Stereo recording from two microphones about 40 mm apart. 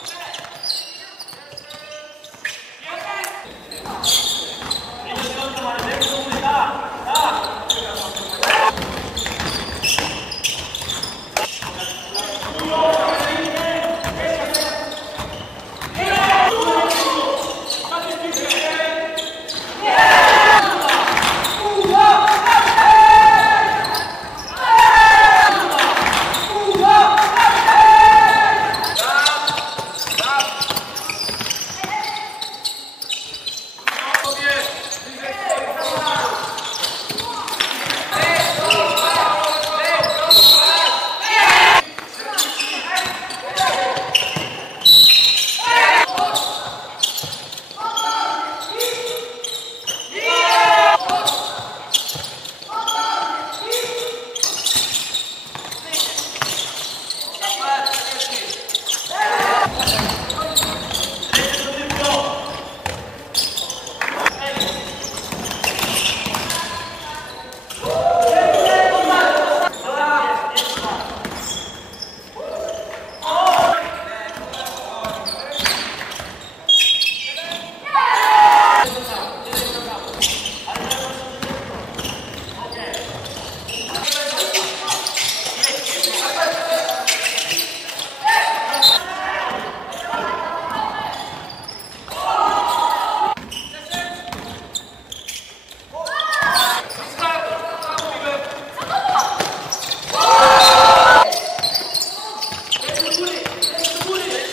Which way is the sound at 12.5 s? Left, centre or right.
Centre.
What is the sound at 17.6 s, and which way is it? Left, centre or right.
Basketball bounce, left.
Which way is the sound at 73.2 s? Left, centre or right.
Centre.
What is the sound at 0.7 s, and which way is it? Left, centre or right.
Basketball bounce, centre.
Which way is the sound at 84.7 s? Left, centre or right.
Centre.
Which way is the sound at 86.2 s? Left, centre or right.
Centre.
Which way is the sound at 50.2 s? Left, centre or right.
Centre.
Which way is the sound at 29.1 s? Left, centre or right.
Centre.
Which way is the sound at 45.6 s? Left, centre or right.
Centre.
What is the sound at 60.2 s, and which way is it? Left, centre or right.
Basketball bounce, centre.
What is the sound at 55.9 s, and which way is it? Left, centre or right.
Basketball bounce, centre.